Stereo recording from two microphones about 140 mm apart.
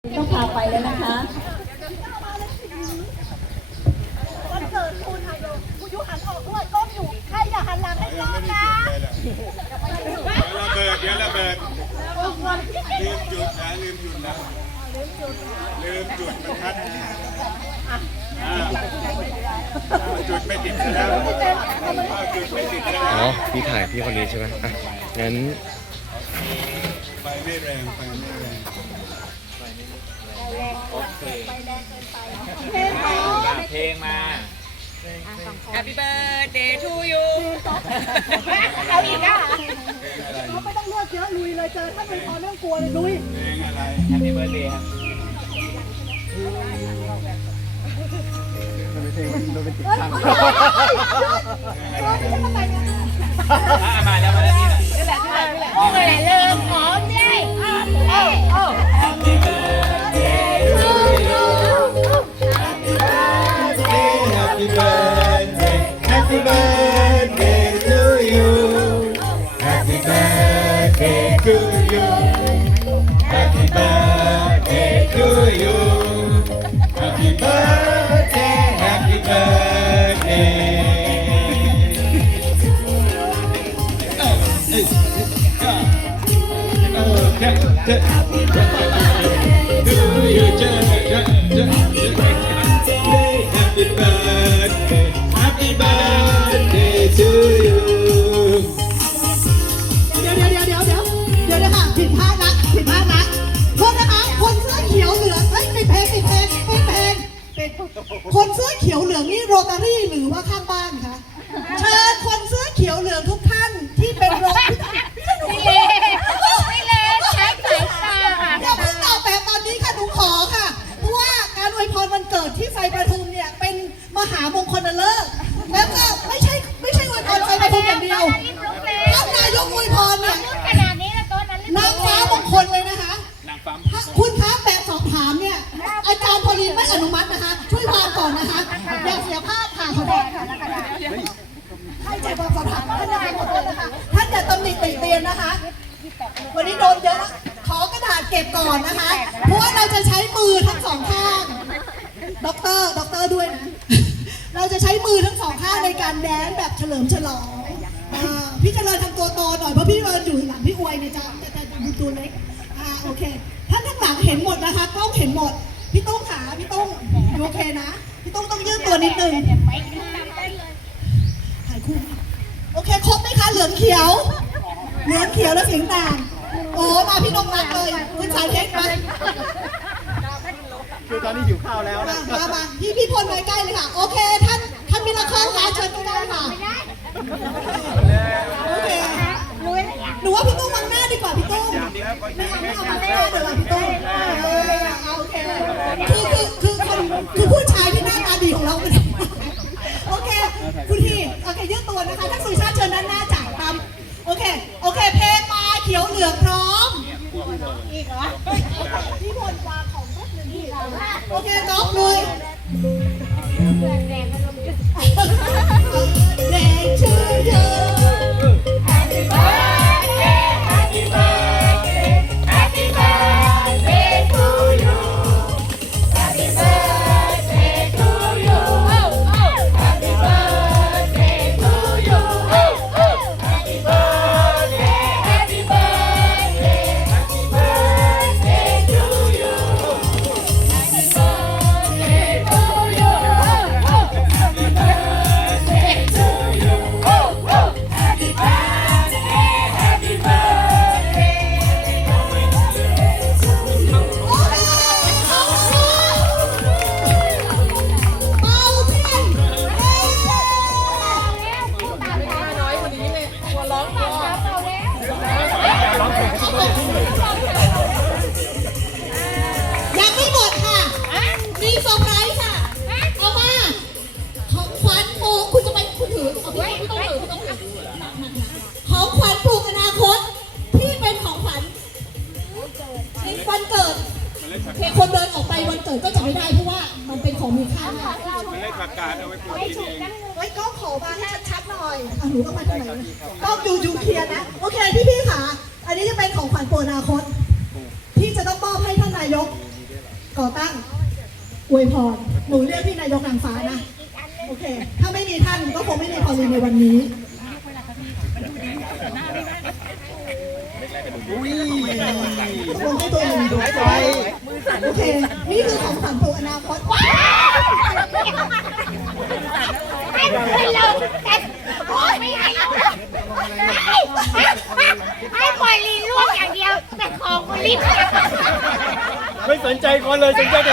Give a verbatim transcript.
ต้องพาไปแล้วนะคะวันเกิดคุณค่ะโยมคุณยูหันออกด้วยกล้องอยู่ใครอย่าหันหลังให้กล้องนะระเบิดเดี๋ยวระเบิดลืมจุดนะลืมจุดนะลืมจุดมันทัดจุดไม่ติดแล้วจุดไม่ติดแล้วอ๋อพี่ถ่ายพี่คนนี้ใช่ไหมอ่ะงั้นไฟไม่แรงไฟไม่แรงโอเคเพลงมา Happy birthday to you เอาอีกอ่ะเขาไม่ต้องเลือกเยอะลุยเลยเจอถ้าเป็นพอเรื่องกลัวเลยลุยเพลงอะไร Happy birthday ครับมันไม่ใช่มันเป็นติดทางมาแล้วมาแล้วนี่แหละนี่แหละนี่แหละโอ้ยเริ่มหอมเลยโอ้โอ้ Happy birthday to you Happy birthday Happy birthday Happy birthday to you Happy birthday to you Happy birthday to you Happy birthday Happy birthday Happy birthday to you, happy birthday, happy birthday to you. เดี๋ยวเดี๋ยวเดี๋ยวเดี๋ยวเดี๋ยวเดี๋ยวนะคะผิดพลาดนะผิดพลาดนะโทษนะคะคนเสื้อเขียวเหลืองเอ้ยปิดเพลงปิดเพลงปิดเพลงคนเสื้อเขียวเหลืองนี่โรตารี่หรือว่าข้างบ้านคะเชิญคนเสื้อเขียวเหลืองทุกท่านที่เป็นโรตารี่ที่ไฟประทุมเนี่ยเป็นมหามงคลฤกษ์แล้วก็ไม่ใช่ไม่ใช่อวยพรไฟประทุมอย่างเดียวท่านนายกอวยพรเนี่ยนางฟ้ามงคลเลยนะคะคุณคะแบบสอบถามเนี่ยอาจารย์พลีไม่อนุมัตินะคะช่วยวางก่อนนะคะอย่าเสียภาพค่ะเขาบอกค่ะให้ใจบอกสอบถามท่านนายกเลยนะคะท่านอย่าตำหนิติเตียนนะคะวันนี้โดนเยอะขอกระดาษเก็บก่อนนะคะเพราะว่าเราจะใช้มือทั้งสองข้างด็อกเตอร์ด็อกเตอร์ด้วยนะเราจะใช้มือทั้งสองข้างในการแดนแบบเฉลิมฉลองพี่เจริญทำตัวโตหน่อยเพราะพี่เจริญอยู่หลังพี่อวยเนี่ยจะจะดูตัวเล็กอ่าโอเคท่านทั้งหลังเห็นหมดนะคะกล้องเห็นหมดพี่ตุ้งขาพี่ตุ้งโอเคนะพี่ตุ้งต้องยืดตัวนิดนึงถ่ายคู่โอเคครบไหมคะเหลืองเขียวเหลืองเขียวแล้วเสียงต่างโอ้มาพี่นงรักเลยคุณสายเทคมา คือตอนนี้หิวข้าวแล้วนะมามาพี่พี่พลไว้ใกล้เลยค่ะโอเคท่านท่านมิราเคิลค่ะเชิญใกล้ค่ะโอเคหนูว่าพี่ตุ้มมองหน้าดีกว่าพี่ตุ้มไม่เอาไม่เอามองหน้าเดี๋ยวพี่ตุ้มโอเคคือคือคือคือผู้ชายที่หน้าตาดีของเราเป็นโอเคคุณทีโอเคยืดตัวนะคะท่านสุชาติเชิญด้านหน้าจ่ายตามโอเคโอเคเพลงมาเขียวเหลืองพร้อมอีกเหรอพี่พลวางของแป๊บนึงพี่โอเคก๊อฟเลยแดงชื่อเธอ Happy birthday Happy birthday Happy birthday to you Happy birthday to you Happy birthday to you Happy birthday Happy birthday Happy birthday to you Happy birthday to you Happy birthday to you Happy birthday Happy birthdayยังไม่หมดค่ะมีเซอร์ไพรส์ค่ะเอามาของขวัญปลูกคุณจะไปคุณถือเอาไว้ไม่ต้องถือต้องของขวัญปลูกอนาคตที่เป็นของขวัญในวันเกิดคนเดินออกไปวันเกิดก็จะไม่ได้เพราะว่ามันเป็นของมีค่ามากมันเล่นประกาศเอาไว้ปลูกที่เองไว้ก็ขอมาให้ชัดๆหน่อยอ่ะหนูต้องมาทำไมต้องดูดูเคลียร์นะโอเคพี่ๆค่ะอันนี้จะเป็นของขวัญปลูกอนาคตที่จะต้องมอบให้ท่านนายกก่อตั้งอวยพรหนูเรียกพี่นายกนางฟ้านะโอเคถ้าไม่มีท่านก็คงไม่มีพอลีนในวันนี้อุ้ยลงให้ตัวเองดูใจโอเคนี่คือของขวัญปลูกอนาคตให้ให้เราแต่โอ้ยไม่ให้ให้ให้ปล่อยลีนล่วงอย่างเดียวแต่ของคนรีบไม่สนใจคนเลยสนใจ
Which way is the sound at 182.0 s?
5° left (ahead or behind).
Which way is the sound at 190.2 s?
20° right (ahead or behind).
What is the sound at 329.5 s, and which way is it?
Speech, centre (ahead or behind).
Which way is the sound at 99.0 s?
15° right (ahead or behind).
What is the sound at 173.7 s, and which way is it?
Speech, 20° left (ahead or behind).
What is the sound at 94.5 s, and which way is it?
Music, 20° right (ahead or behind).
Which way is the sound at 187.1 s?
15° right (ahead or behind).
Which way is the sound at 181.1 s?
5° right (ahead or behind).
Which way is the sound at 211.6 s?
25° left (ahead or behind).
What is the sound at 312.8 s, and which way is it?
Chatter, 10° right (ahead or behind).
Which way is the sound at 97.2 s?
20° right (ahead or behind).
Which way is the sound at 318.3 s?
5° right (ahead or behind).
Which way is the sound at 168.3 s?
25° right (ahead or behind).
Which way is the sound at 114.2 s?
Centre (ahead or behind).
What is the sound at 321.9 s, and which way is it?
Chatter, 20° left (ahead or behind).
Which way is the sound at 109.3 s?
20° right (ahead or behind).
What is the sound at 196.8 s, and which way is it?
Speech, 20° right (ahead or behind).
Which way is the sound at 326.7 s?
Centre (ahead or behind).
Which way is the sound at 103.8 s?
20° right (ahead or behind).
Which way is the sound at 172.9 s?
25° left (ahead or behind).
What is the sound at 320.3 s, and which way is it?
Speech, 10° left (ahead or behind).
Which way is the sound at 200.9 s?
20° right (ahead or behind).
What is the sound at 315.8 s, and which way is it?
Speech, 10° right (ahead or behind).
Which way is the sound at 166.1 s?
35° right (ahead or behind).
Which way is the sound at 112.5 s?
15° right (ahead or behind).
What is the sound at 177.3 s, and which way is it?
Speech, 5° left (ahead or behind).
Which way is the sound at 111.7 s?
5° left (ahead or behind).